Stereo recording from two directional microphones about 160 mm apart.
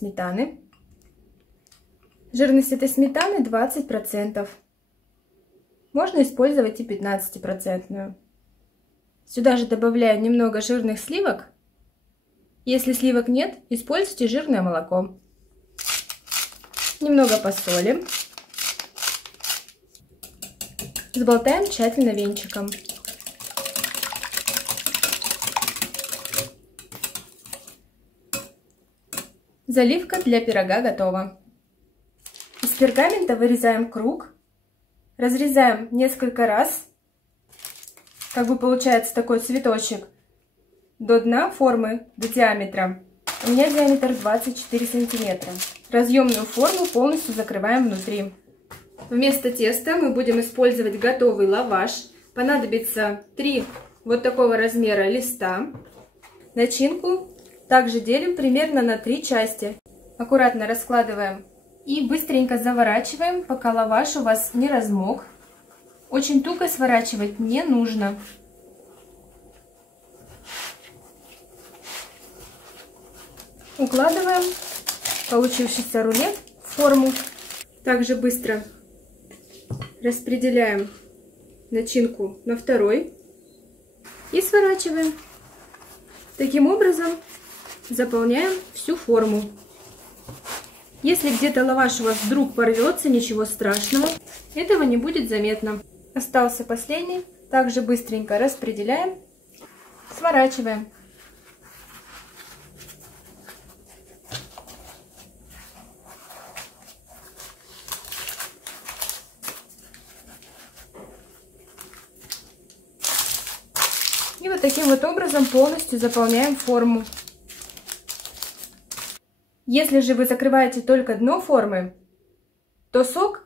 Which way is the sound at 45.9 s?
10° left (ahead or behind).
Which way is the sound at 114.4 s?
25° left (ahead or behind).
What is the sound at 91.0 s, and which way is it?
Speech, 5° left (ahead or behind).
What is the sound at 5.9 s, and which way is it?
Speech, 15° left (ahead or behind).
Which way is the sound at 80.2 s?
10° left (ahead or behind).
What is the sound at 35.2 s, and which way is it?
Speech, 10° left (ahead or behind).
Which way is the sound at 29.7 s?
5° left (ahead or behind).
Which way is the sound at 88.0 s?
5° left (ahead or behind).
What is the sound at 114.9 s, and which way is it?
Speech, 15° left (ahead or behind).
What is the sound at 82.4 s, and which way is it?
Speech, 5° left (ahead or behind).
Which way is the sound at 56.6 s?
10° left (ahead or behind).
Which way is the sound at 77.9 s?
10° left (ahead or behind).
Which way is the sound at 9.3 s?
5° left (ahead or behind).